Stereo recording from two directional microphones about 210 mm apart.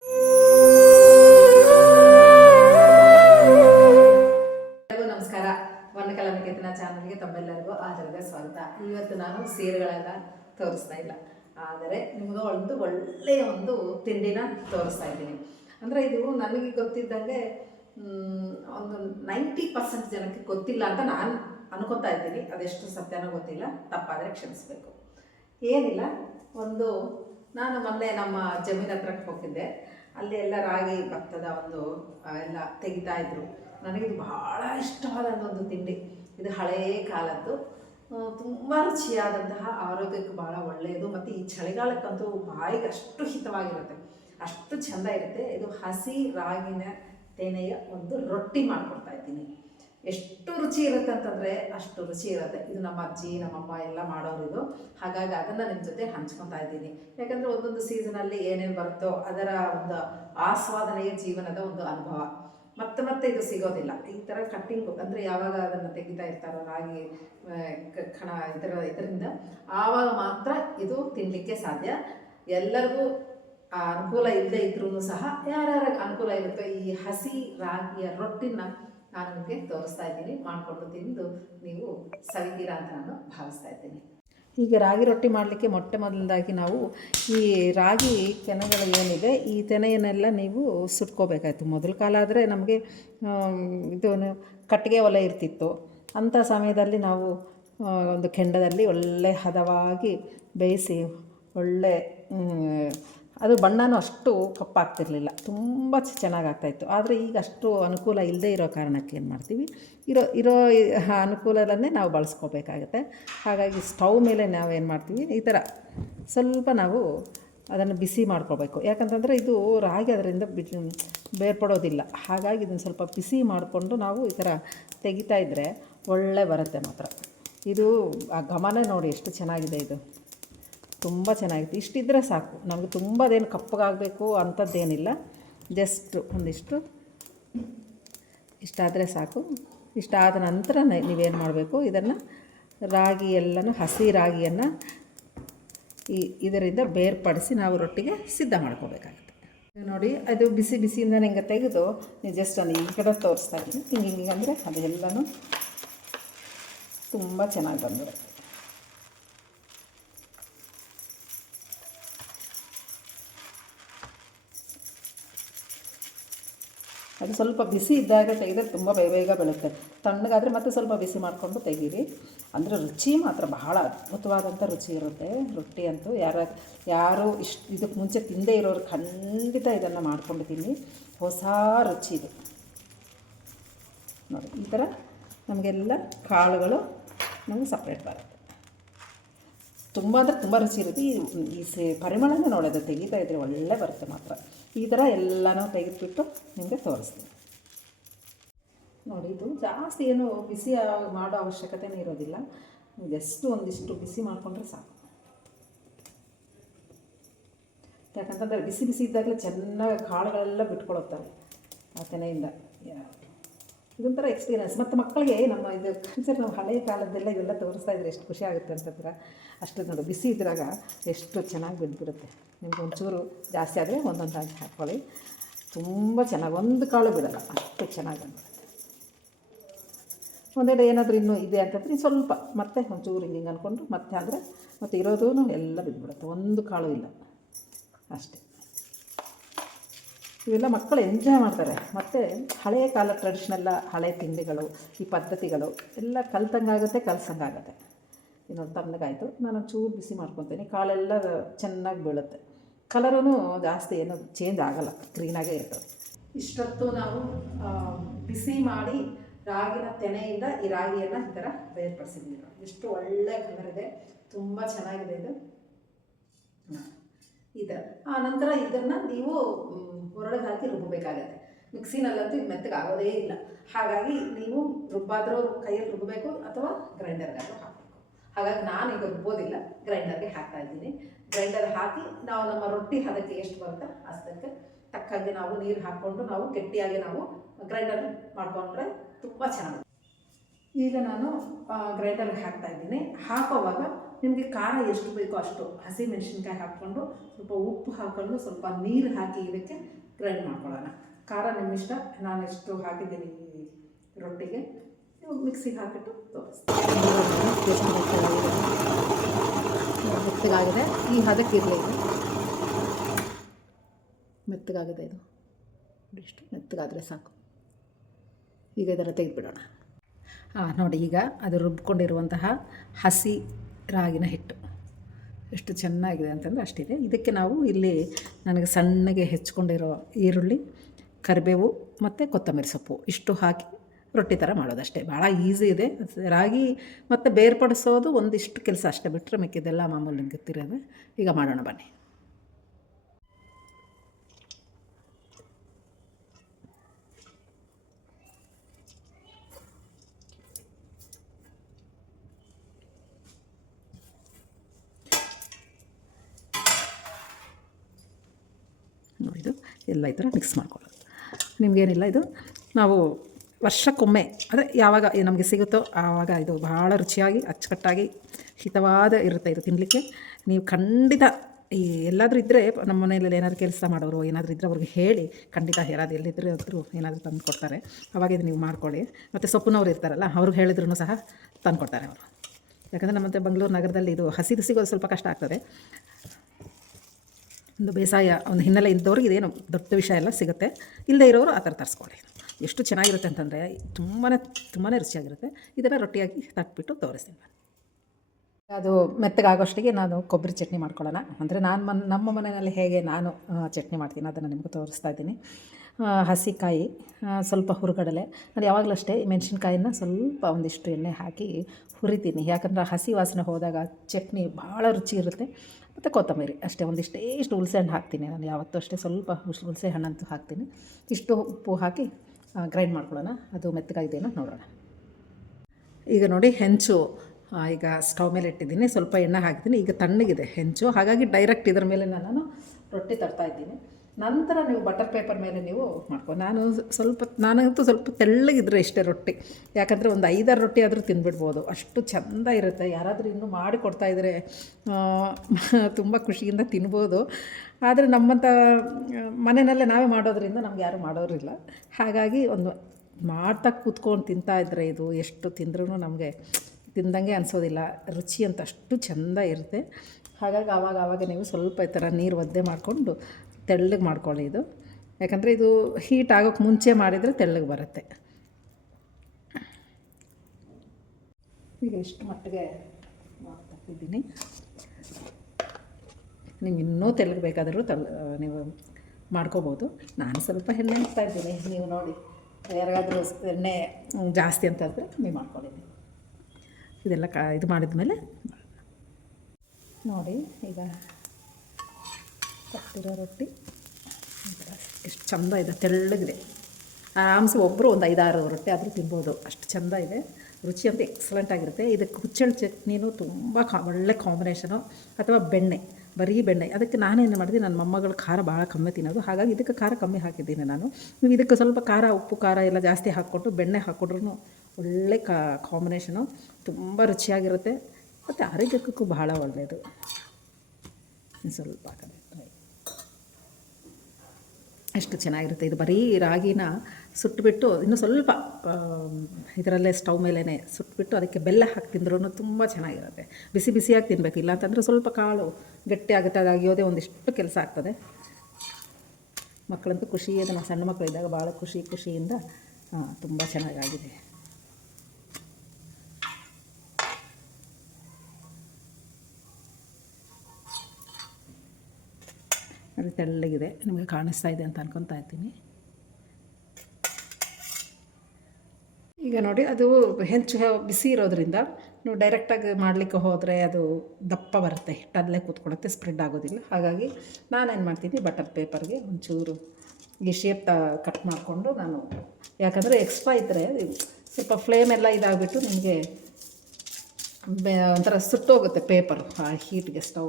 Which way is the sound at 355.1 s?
50° left (ahead or behind).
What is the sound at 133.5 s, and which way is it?
Speech, 20° left (ahead or behind).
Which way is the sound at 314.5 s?
20° left (ahead or behind).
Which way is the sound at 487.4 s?
60° left (ahead or behind).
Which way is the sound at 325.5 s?
45° left (ahead or behind).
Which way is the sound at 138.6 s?
45° left (ahead or behind).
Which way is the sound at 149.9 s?
55° left (ahead or behind).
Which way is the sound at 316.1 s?
20° left (ahead or behind).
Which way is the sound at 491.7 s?
10° right (ahead or behind).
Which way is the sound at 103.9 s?
20° left (ahead or behind).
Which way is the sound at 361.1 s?
55° left (ahead or behind).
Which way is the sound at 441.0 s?
40° left (ahead or behind).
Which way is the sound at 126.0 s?
25° left (ahead or behind).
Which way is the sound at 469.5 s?
45° left (ahead or behind).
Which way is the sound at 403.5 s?
15° left (ahead or behind).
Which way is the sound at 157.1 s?
25° left (ahead or behind).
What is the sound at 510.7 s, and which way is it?
A woman's voice, 50° left (ahead or behind).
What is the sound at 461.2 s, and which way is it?
Speech, 35° left (ahead or behind).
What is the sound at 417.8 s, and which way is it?
Speech, 10° left (ahead or behind).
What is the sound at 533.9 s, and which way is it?
A woman's voice, 55° left (ahead or behind).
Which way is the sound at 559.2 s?
40° right (ahead or behind).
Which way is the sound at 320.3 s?
45° left (ahead or behind).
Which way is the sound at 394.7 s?
60° left (ahead or behind).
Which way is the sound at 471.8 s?
45° left (ahead or behind).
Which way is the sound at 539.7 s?
45° left (ahead or behind).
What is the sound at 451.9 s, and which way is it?
Speech, 40° left (ahead or behind).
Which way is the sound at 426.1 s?
55° left (ahead or behind).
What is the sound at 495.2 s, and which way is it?
Speech, 55° left (ahead or behind).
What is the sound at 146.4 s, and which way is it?
A woman's voice, 45° left (ahead or behind).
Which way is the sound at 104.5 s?
35° left (ahead or behind).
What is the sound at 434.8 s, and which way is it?
Speech, 40° left (ahead or behind).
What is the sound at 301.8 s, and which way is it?
Speech, 10° right (ahead or behind).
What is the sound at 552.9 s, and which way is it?
A woman's voice, 50° left (ahead or behind).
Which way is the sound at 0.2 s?
5° right (ahead or behind).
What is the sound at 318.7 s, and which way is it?
A woman's voice, 25° left (ahead or behind).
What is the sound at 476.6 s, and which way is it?
Speech, 40° left (ahead or behind).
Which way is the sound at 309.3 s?
10° right (ahead or behind).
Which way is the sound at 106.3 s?
35° left (ahead or behind).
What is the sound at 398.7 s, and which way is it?
A woman's voice, 15° left (ahead or behind).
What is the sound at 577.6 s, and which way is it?
Speech, 55° right (ahead or behind).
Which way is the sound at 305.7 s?
15° right (ahead or behind).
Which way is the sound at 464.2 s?
45° left (ahead or behind).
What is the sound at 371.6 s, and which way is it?
Speech, 60° left (ahead or behind).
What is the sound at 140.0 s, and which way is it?
A woman's voice, 40° left (ahead or behind).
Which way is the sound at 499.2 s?
60° left (ahead or behind).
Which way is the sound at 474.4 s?
25° left (ahead or behind).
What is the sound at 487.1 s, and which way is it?
Speech, 60° left (ahead or behind).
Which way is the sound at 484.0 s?
45° left (ahead or behind).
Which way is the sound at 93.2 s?
40° left (ahead or behind).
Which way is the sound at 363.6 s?
60° left (ahead or behind).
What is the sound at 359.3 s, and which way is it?
Speech, 60° left (ahead or behind).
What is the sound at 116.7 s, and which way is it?
Speech, 45° left (ahead or behind).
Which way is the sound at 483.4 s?
30° left (ahead or behind).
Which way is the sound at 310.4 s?
25° left (ahead or behind).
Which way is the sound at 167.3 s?
25° left (ahead or behind).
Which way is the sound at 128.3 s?
30° left (ahead or behind).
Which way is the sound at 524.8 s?
50° left (ahead or behind).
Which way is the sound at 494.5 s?
10° right (ahead or behind).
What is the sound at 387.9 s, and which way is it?
Speech, 60° left (ahead or behind).